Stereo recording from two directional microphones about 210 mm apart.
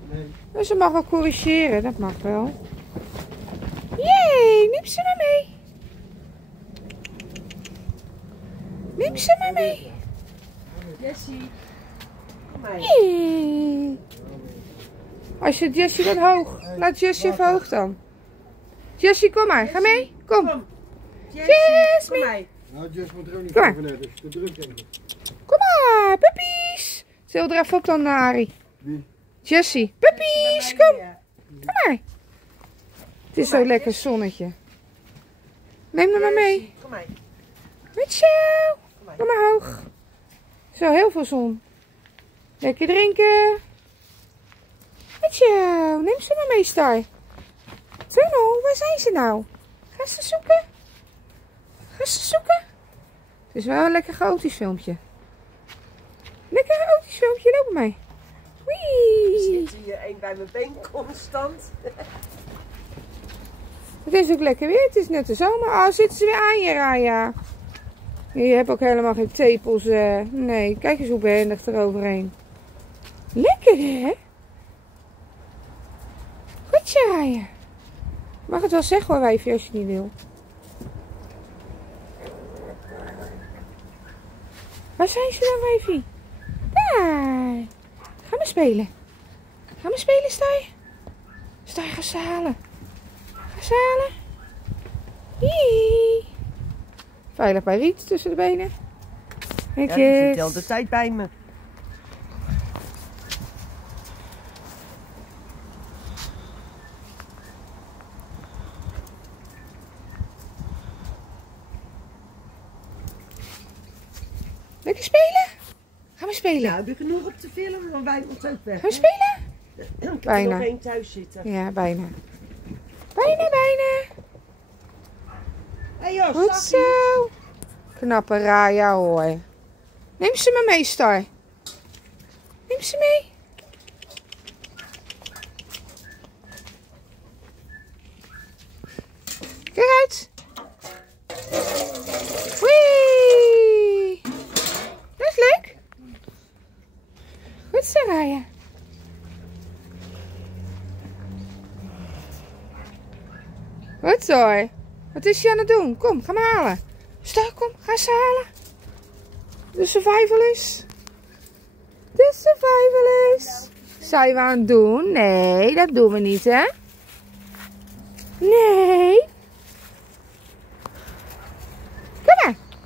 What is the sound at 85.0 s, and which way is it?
Speech, 10° right (ahead or behind).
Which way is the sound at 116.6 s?
50° right (ahead or behind).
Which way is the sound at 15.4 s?
5° right (ahead or behind).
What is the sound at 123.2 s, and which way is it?
Speech, 10° right (ahead or behind).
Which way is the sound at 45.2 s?
5° right (ahead or behind).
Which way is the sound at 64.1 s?
10° right (ahead or behind).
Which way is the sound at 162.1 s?
15° right (ahead or behind).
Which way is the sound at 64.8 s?
10° right (ahead or behind).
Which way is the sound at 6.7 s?
Centre (ahead or behind).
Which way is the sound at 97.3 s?
5° right (ahead or behind).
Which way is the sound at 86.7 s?
5° right (ahead or behind).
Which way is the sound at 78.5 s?
5° right (ahead or behind).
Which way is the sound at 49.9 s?
10° right (ahead or behind).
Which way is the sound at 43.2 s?
10° right (ahead or behind).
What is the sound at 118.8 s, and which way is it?
Speech, centre (ahead or behind).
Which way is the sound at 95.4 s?
Centre (ahead or behind).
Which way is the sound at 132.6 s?
Centre (ahead or behind).